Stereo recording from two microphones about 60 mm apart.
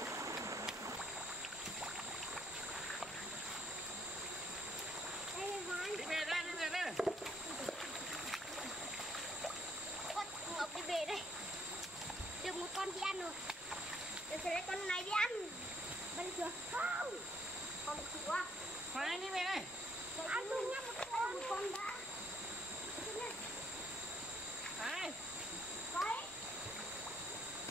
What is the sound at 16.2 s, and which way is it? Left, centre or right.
Speech, centre.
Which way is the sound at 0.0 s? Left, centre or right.
Right.